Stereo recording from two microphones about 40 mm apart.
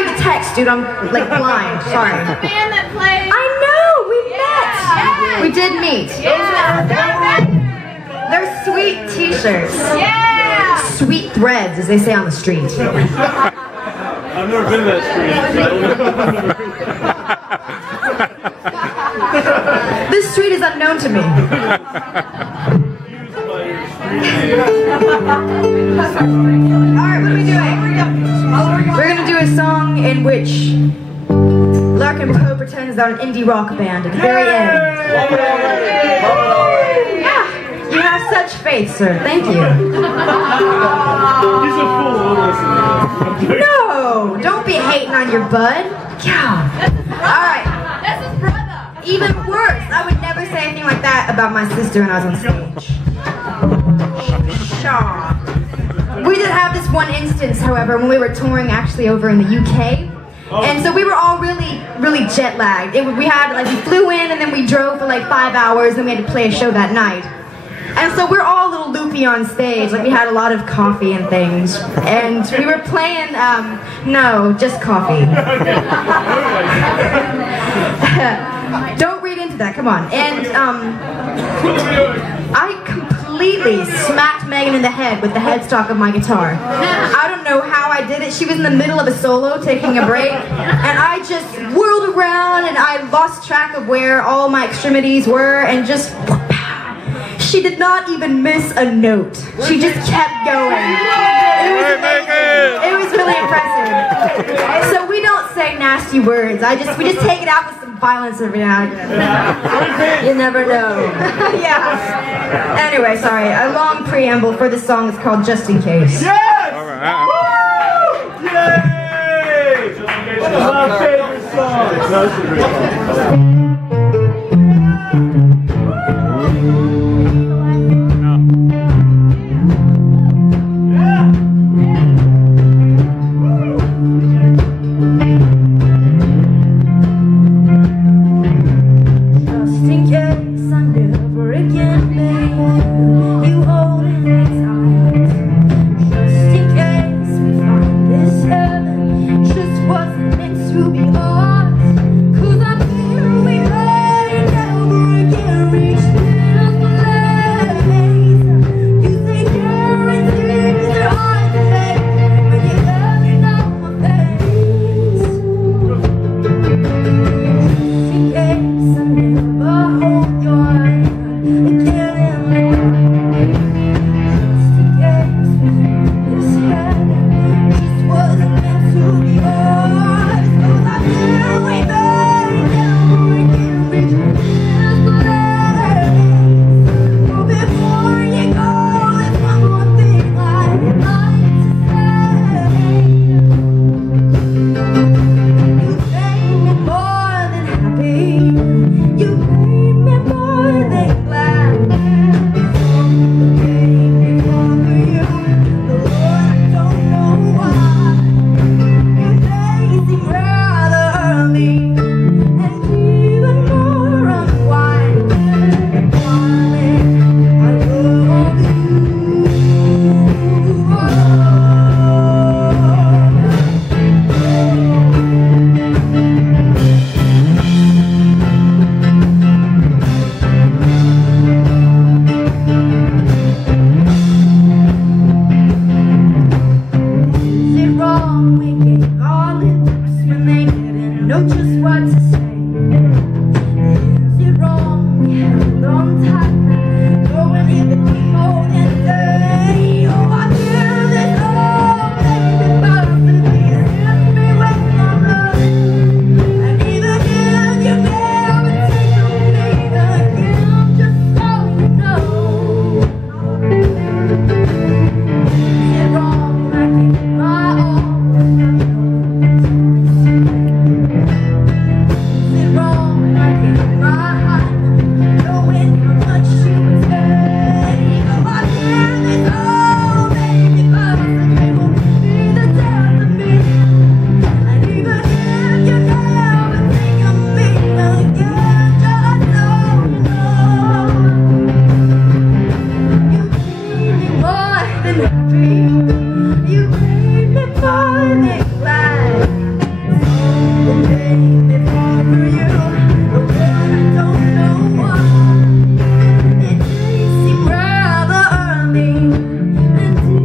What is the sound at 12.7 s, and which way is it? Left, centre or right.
Speech, centre.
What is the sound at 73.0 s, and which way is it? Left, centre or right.
A woman's voice, left.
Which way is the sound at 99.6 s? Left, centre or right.
Centre.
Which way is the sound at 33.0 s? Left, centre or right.
Left.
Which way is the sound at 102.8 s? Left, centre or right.
Centre.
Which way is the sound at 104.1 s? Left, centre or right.
Centre.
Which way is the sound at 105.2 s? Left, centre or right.
Left.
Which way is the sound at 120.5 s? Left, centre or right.
Centre.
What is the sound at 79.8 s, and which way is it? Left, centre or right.
A woman's voice, left.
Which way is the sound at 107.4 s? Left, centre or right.
Left.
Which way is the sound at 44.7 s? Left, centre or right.
Left.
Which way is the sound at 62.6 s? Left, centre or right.
Left.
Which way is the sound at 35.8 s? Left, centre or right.
Centre.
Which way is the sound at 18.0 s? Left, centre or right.
Centre.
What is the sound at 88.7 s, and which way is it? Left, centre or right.
A woman's voice, left.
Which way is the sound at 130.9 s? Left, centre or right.
Centre.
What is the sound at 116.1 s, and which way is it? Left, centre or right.
Speech, centre.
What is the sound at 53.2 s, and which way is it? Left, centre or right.
Music, centre.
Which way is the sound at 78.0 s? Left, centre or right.
Left.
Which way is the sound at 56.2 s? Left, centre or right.
Left.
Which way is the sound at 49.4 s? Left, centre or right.
Centre.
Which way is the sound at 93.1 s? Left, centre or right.
Left.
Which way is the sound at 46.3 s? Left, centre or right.
Left.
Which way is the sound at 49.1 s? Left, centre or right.
Left.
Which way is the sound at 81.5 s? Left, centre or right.
Centre.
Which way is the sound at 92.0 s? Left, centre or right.
Centre.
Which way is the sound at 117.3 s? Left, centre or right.
Centre.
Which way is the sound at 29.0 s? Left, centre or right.
Left.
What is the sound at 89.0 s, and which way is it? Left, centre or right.
A woman's voice, centre.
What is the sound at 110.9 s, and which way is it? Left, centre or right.
Speech, centre.